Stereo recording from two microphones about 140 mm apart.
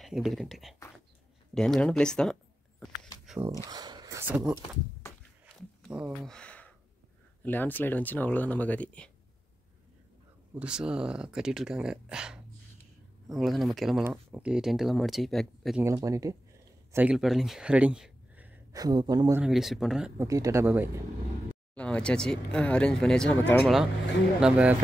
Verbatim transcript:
எப்படி இருக்குன்ட்டு. டேஞ்சரான பிளேஸ் தான். ஸோ ஸோ லேண்ட்ஸ்லைடு வந்துச்சுன்னா அவ்வளோதான் நம்ம கதி. புதுசாக கட்டிகிட்ருக்காங்க, அவ்வளோதான் நம்ம கிளம்பலாம். ஓகே, டென்ட்டெல்லாம் மடிச்சு பேக் பேக்கிங்கெல்லாம் பண்ணிவிட்டு சைக்கிள் பெடலிங் ரெடிங் பண்ணும்போது நான் வீடியோ ஷூட் பண்ணுறேன். Okay, tata bye bye. வச்சாச்சு, அரேஞ்ச் பண்ணியாச்சு, நம்ம கிளம்பலாம். நம்ம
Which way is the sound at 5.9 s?
10° right (ahead or behind).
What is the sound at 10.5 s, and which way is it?
Speech, 5° right (ahead or behind).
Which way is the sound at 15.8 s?
20° right (ahead or behind).